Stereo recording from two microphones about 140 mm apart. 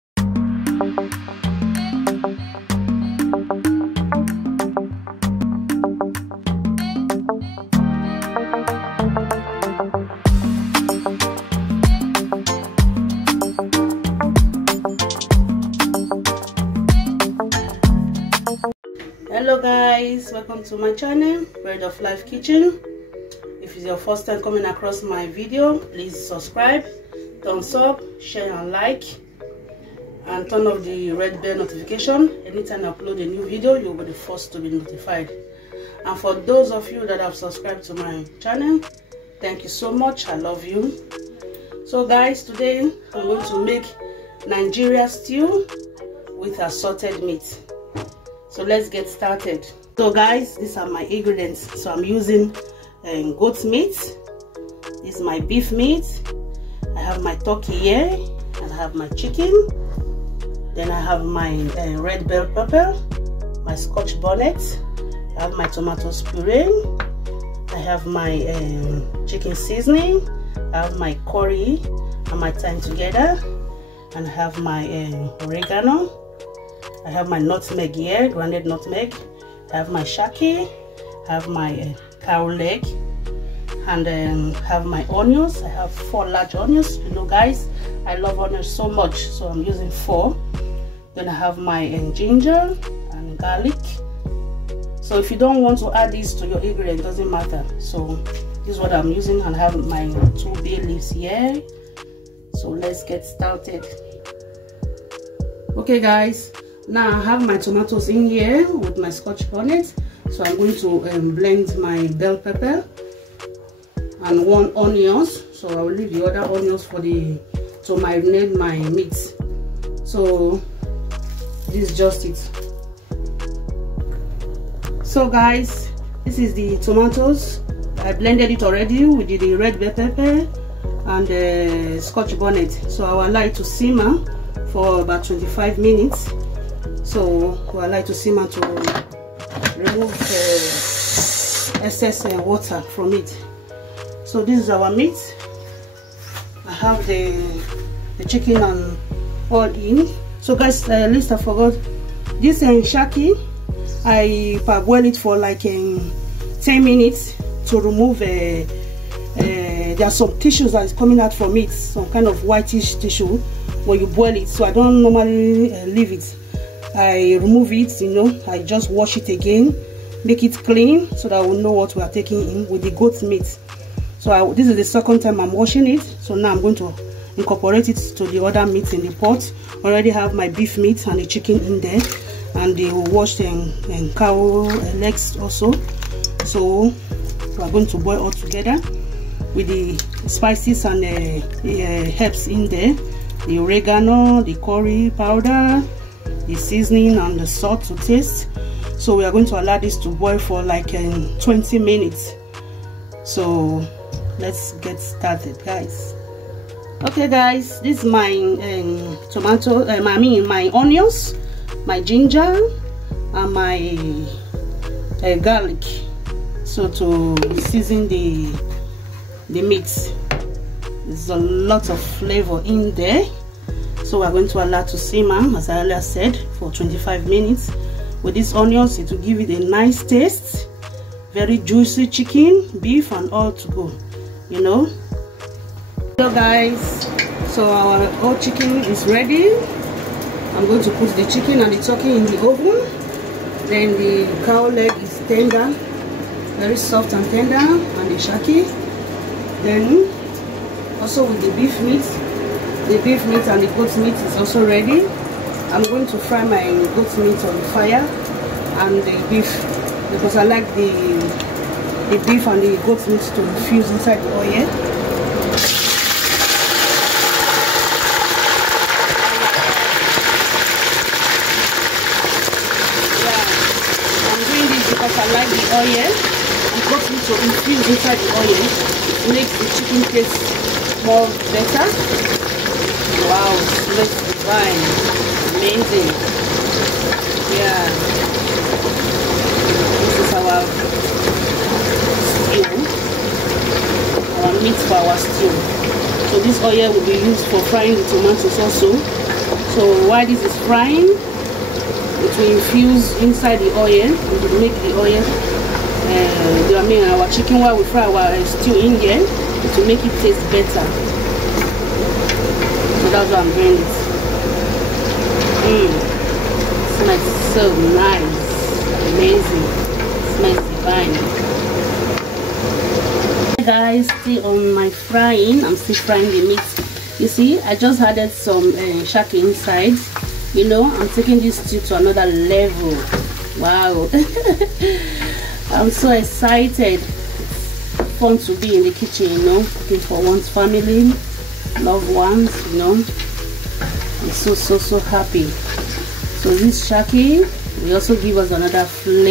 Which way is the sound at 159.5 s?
65° right (ahead or behind).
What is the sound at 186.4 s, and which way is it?
Speech, 65° right (ahead or behind).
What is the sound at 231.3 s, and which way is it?
Speech, 40° right (ahead or behind).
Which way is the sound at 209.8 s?
35° right (ahead or behind).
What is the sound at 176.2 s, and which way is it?
Speech, 75° right (ahead or behind).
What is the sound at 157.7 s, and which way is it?
Speech, 55° right (ahead or behind).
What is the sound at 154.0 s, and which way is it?
Speech, 75° right (ahead or behind).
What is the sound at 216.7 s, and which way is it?
Speech, 45° right (ahead or behind).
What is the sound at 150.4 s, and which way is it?
Speech, 65° right (ahead or behind).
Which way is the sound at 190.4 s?
70° right (ahead or behind).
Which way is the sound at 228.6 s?
45° right (ahead or behind).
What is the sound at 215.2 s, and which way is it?
Speech, 45° right (ahead or behind).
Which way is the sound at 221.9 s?
40° right (ahead or behind).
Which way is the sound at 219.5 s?
45° right (ahead or behind).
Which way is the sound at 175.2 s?
75° right (ahead or behind).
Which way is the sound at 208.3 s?
40° right (ahead or behind).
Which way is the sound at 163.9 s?
70° right (ahead or behind).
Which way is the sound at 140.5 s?
Centre (ahead or behind).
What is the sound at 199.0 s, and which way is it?
Speech, 60° right (ahead or behind).